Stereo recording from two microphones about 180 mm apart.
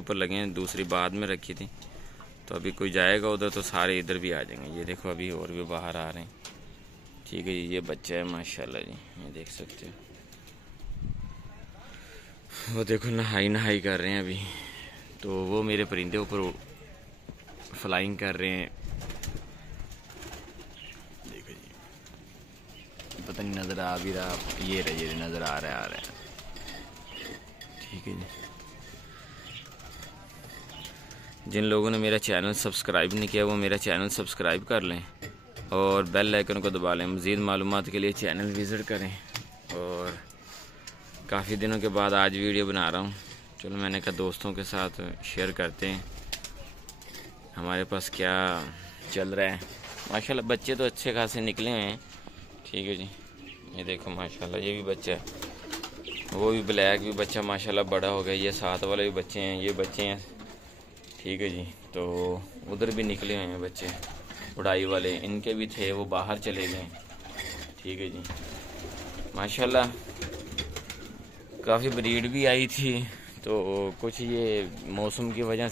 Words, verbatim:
ऊपर लगे हैं, दूसरी बाद में रखी थी। तो अभी कोई जाएगा उधर तो सारे इधर भी आ जाएंगे। ये देखो अभी और भी बाहर आ रहे हैं। ठीक है जी, ये बच्चा है माशाल्लाह जी, ये देख सकते हो। वो देखो नहाई नहाई कर रहे हैं अभी। तो वो मेरे परिंदे ऊपर फ्लाइंग कर रहे हैं। देखो जी, पता नहीं नज़र आ भी रहा, ये रहा ये नज़र आ रहा है आ रहा है ठीक है जी। जिन लोगों ने मेरा चैनल सब्सक्राइब नहीं किया वो मेरा चैनल सब्सक्राइब कर लें और बेल आइकन को दबा लें। मज़ीद मालूमात के लिए चैनल विज़िट करें। और काफ़ी दिनों के बाद आज वीडियो बना रहा हूँ। चलो मैंने कहा दोस्तों के साथ शेयर करते हैं हमारे पास क्या चल रहा है। माशाल्लाह बच्चे तो अच्छे खासे निकले हुए हैं। ठीक है जी, ये देखो माशाल्लाह ये भी बच्चा है, वो भी ब्लैक भी बच्चा माशाल्लाह बड़ा हो गया। ये साथ वाले भी बच्चे हैं, ये बच्चे हैं। ठीक है जी, तो उधर भी निकले हुए हैं बच्चे उड़ाई वाले, इनके भी थे, वो बाहर चले गए। ठीक है जी, माशाल्लाह काफ़ी ब्रीड भी आई थी। तो कुछ ये मौसम की वजह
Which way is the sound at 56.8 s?
5° left (ahead or behind).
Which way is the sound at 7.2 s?
5° right (ahead or behind).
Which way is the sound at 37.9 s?
Centre (ahead or behind).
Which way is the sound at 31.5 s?
Centre (ahead or behind).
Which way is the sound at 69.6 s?
5° left (ahead or behind).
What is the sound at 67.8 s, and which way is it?
Speech, 5° left (ahead or behind).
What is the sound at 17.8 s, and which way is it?
Speech, 5° right (ahead or behind).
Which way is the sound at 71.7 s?
5° left (ahead or behind).